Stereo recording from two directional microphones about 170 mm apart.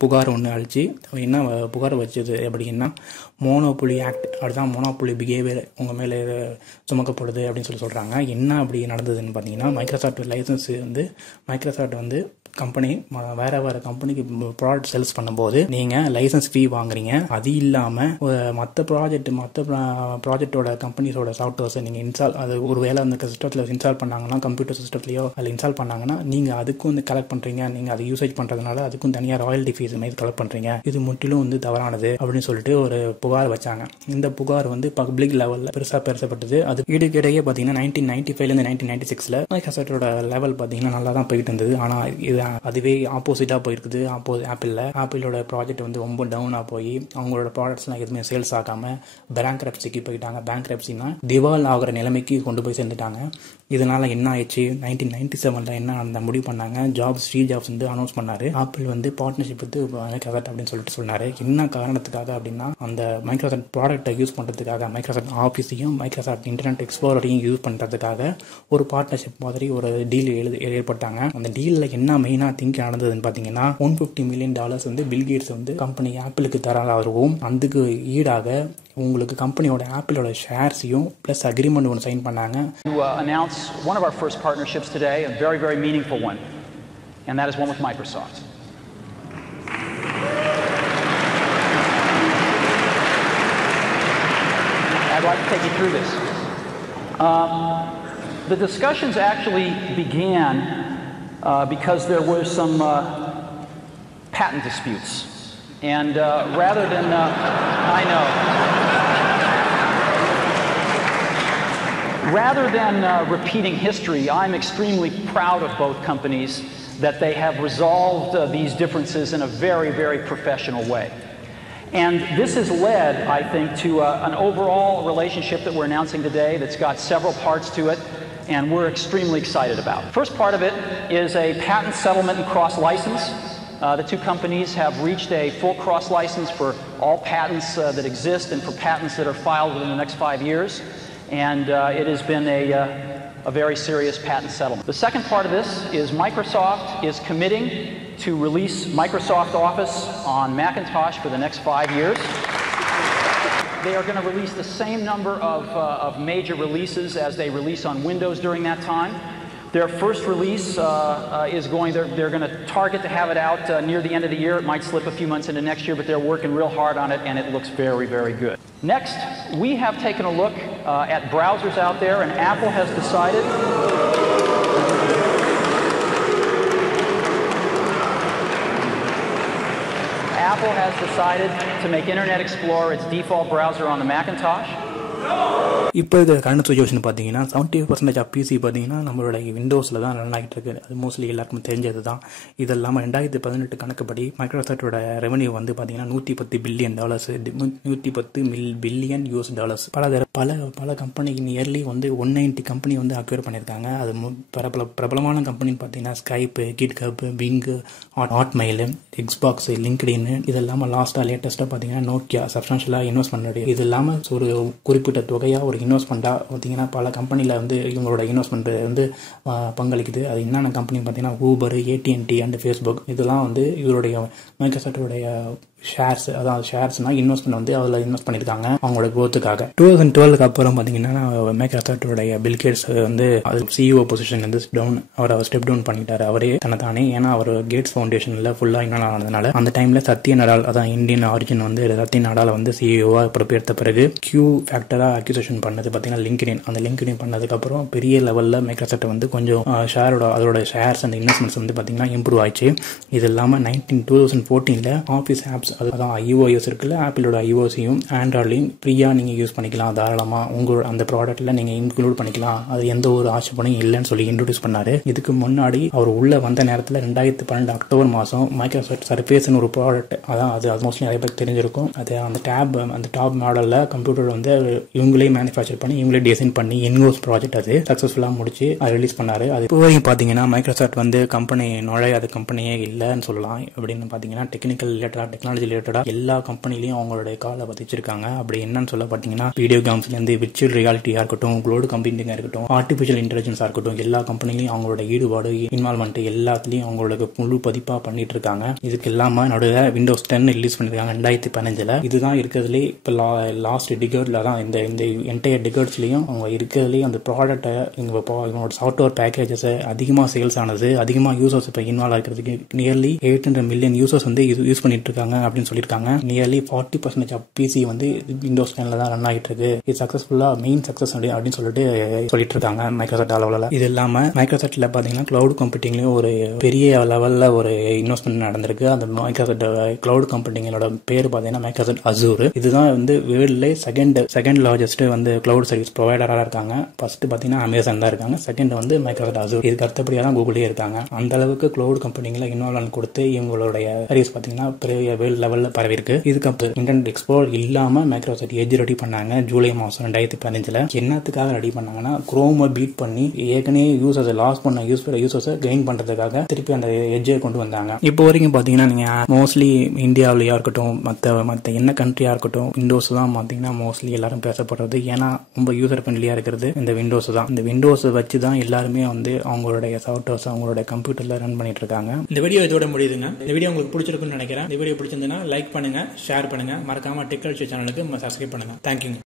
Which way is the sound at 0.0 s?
60° left (ahead or behind).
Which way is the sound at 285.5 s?
40° left (ahead or behind).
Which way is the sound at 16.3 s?
55° left (ahead or behind).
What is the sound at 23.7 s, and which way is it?
Speech, 45° left (ahead or behind).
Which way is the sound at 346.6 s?
35° left (ahead or behind).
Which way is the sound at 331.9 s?
40° left (ahead or behind).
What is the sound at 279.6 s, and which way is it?
Speech, 55° left (ahead or behind).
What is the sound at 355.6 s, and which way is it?
Speech, 25° left (ahead or behind).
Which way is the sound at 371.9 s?
50° left (ahead or behind).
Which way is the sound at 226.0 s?
30° left (ahead or behind).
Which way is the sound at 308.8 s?
40° left (ahead or behind).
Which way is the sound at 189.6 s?
35° left (ahead or behind).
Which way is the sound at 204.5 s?
40° left (ahead or behind).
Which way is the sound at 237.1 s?
45° left (ahead or behind).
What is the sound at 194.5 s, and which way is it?
A man's voice, 55° left (ahead or behind).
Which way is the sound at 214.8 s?
30° left (ahead or behind).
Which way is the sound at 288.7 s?
50° left (ahead or behind).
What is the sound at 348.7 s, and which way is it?
Speech, 45° left (ahead or behind).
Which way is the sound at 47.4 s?
40° left (ahead or behind).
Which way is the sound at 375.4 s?
45° left (ahead or behind).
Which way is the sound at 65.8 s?
35° left (ahead or behind).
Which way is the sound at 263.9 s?
50° left (ahead or behind).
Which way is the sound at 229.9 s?
45° left (ahead or behind).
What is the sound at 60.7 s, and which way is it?
Speech, 45° left (ahead or behind).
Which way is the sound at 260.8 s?
35° left (ahead or behind).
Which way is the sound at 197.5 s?
35° left (ahead or behind).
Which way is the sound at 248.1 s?
40° left (ahead or behind).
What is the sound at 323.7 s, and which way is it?
Speech, 45° left (ahead or behind).